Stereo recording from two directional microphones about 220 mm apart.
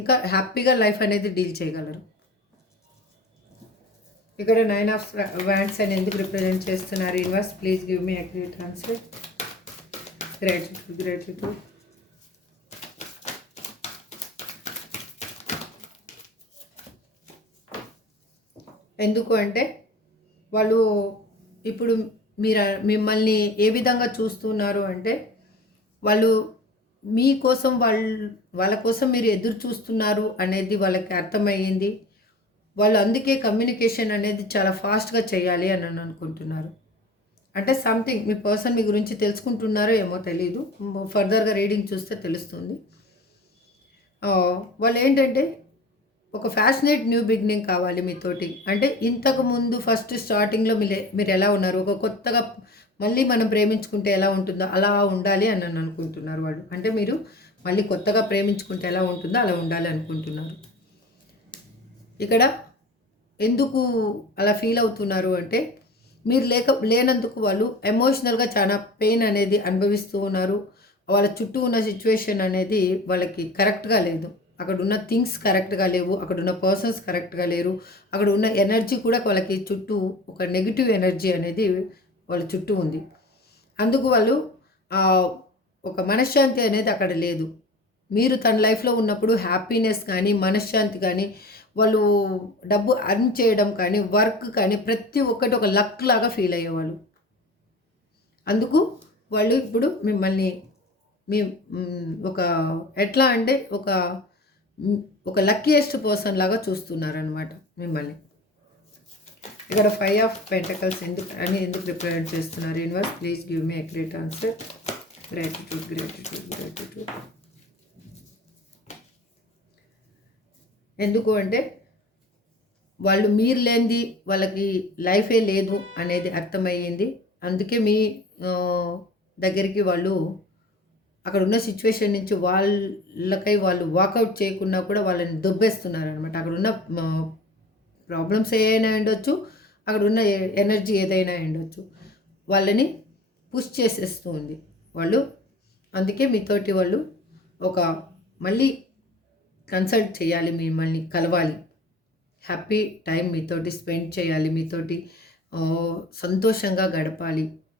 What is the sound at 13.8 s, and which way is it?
Typewriter, 30° left (ahead or behind).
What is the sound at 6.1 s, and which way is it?
Speech, 35° left (ahead or behind).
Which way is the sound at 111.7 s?
30° left (ahead or behind).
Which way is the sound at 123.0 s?
45° left (ahead or behind).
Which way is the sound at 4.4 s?
45° left (ahead or behind).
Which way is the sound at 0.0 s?
45° left (ahead or behind).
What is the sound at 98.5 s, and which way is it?
Speech, 45° left (ahead or behind).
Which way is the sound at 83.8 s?
45° left (ahead or behind).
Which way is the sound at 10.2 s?
30° left (ahead or behind).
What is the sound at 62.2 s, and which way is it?
A woman's voice, 45° left (ahead or behind).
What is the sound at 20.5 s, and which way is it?
Speech, 45° left (ahead or behind).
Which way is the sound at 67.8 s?
45° left (ahead or behind).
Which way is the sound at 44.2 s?
45° left (ahead or behind).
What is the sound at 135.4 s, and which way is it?
Speech, 45° left (ahead or behind).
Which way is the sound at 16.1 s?
35° left (ahead or behind).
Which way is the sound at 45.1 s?
45° left (ahead or behind).